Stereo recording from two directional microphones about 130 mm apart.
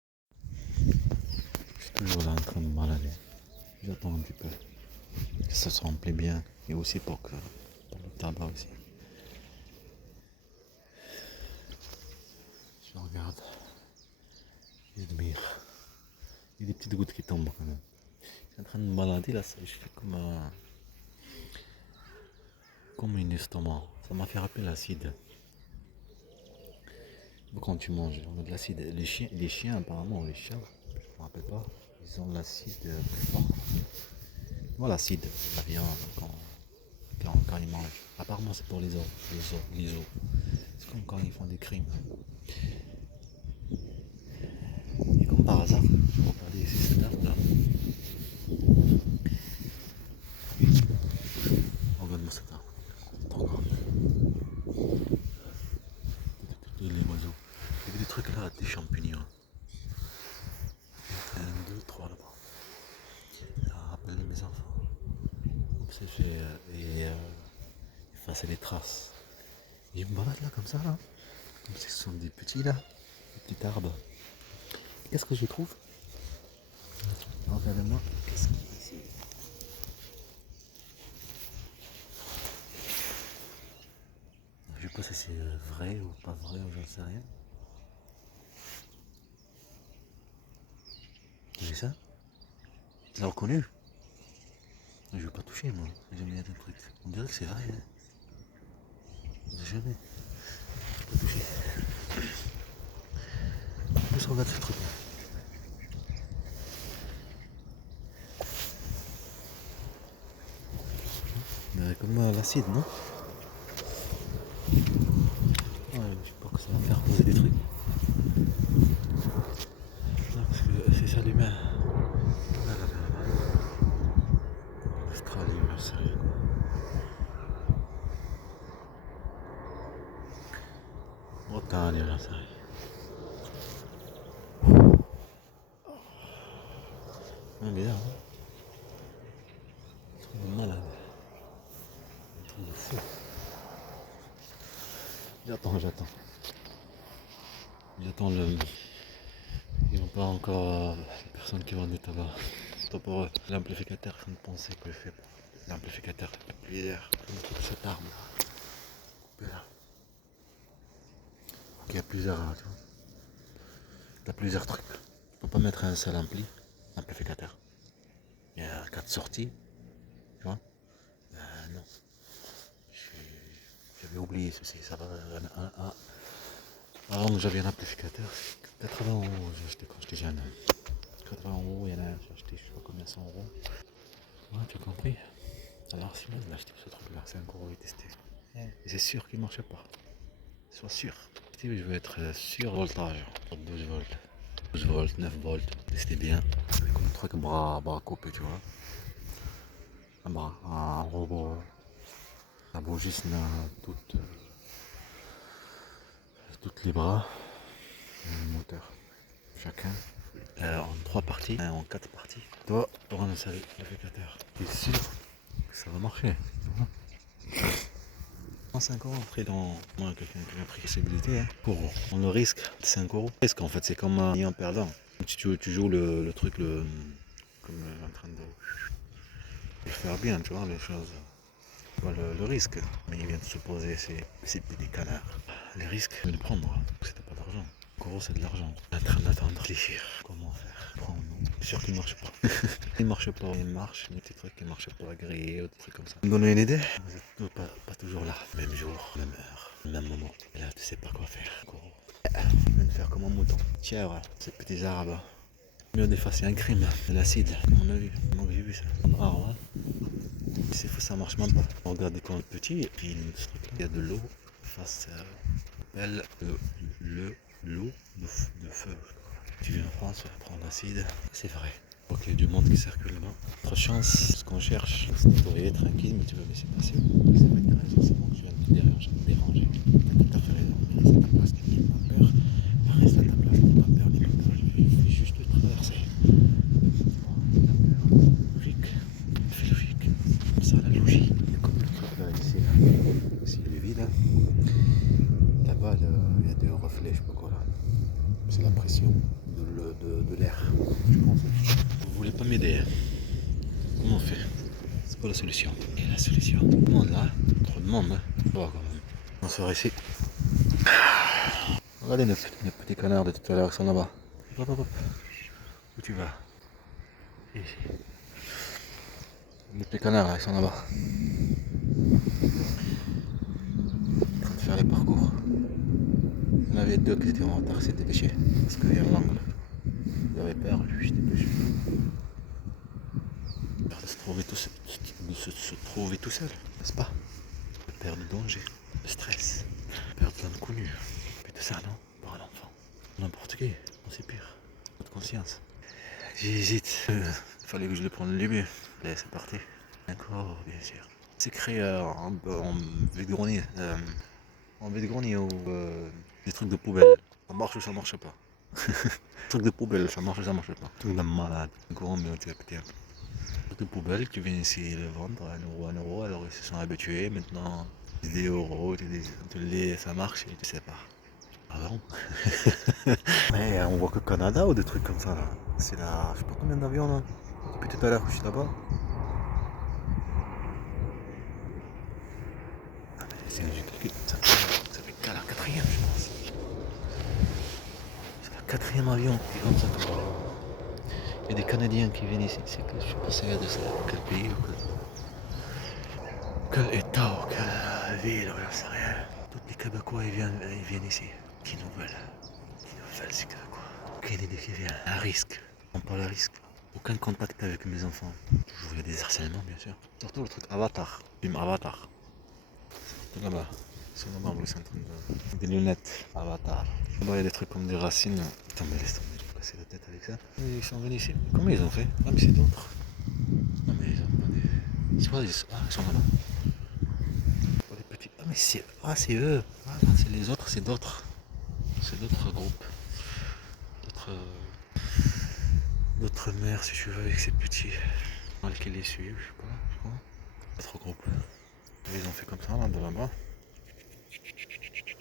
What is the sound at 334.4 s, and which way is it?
Speech, 40° left (ahead or behind).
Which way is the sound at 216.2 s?
45° left (ahead or behind).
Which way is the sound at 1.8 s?
15° left (ahead or behind).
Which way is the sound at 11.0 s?
45° left (ahead or behind).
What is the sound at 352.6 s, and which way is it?
Speech, 40° left (ahead or behind).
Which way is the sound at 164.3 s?
20° left (ahead or behind).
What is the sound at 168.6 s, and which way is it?
Speech, 20° left (ahead or behind).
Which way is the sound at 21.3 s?
80° left.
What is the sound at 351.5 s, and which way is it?
Speech, 20° left (ahead or behind).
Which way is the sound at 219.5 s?
55° left (ahead or behind).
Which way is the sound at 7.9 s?
45° left (ahead or behind).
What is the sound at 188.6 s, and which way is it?
Speech, 35° left (ahead or behind).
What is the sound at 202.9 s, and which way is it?
Speech, 35° left (ahead or behind).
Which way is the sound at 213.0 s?
40° left (ahead or behind).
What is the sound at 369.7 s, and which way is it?
Speech, 30° left (ahead or behind).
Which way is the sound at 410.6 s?
10° left (ahead or behind).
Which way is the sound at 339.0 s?
35° left (ahead or behind).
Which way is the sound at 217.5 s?
80° left.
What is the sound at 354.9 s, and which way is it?
Speech, 10° left (ahead or behind).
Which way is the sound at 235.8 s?
15° left (ahead or behind).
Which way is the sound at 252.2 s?
30° left (ahead or behind).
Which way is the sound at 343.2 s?
35° left (ahead or behind).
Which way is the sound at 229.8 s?
20° left (ahead or behind).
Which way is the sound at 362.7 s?
15° left (ahead or behind).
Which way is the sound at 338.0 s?
25° left (ahead or behind).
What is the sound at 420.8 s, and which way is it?
Speech, 10° left (ahead or behind).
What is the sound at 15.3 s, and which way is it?
Speech, 45° left (ahead or behind).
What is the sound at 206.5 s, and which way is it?
Speech, 40° left (ahead or behind).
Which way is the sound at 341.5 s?
25° left (ahead or behind).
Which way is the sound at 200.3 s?
35° left (ahead or behind).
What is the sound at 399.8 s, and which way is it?
Speech, 20° left (ahead or behind).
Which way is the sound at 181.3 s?
25° left (ahead or behind).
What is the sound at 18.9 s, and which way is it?
Speech, 50° left (ahead or behind).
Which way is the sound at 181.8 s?
35° left (ahead or behind).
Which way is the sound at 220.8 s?
40° left (ahead or behind).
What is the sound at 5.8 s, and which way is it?
Speech, 30° left (ahead or behind).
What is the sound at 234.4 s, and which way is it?
Speech, 25° left (ahead or behind).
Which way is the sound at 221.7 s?
30° left (ahead or behind).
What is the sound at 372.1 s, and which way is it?
Speech, 25° left (ahead or behind).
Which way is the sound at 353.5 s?
20° left (ahead or behind).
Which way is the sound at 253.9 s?
35° left (ahead or behind).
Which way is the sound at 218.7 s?
25° left (ahead or behind).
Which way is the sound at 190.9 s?
30° left (ahead or behind).